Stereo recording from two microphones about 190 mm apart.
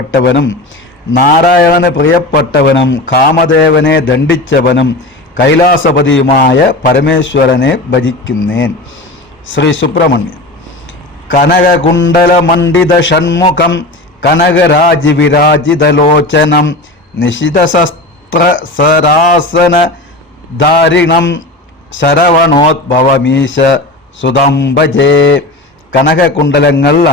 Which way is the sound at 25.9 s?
60° left (ahead or behind).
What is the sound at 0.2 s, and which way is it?
A man's voice, 70° left (ahead or behind).